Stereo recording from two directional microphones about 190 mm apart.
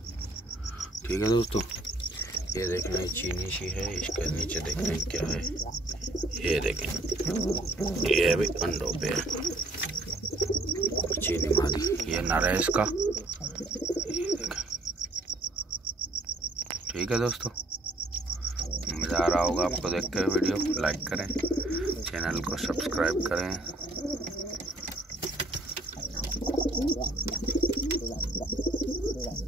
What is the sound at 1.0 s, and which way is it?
Cricket, 15° left (ahead or behind).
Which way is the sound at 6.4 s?
Centre (ahead or behind).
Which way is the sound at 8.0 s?
Centre (ahead or behind).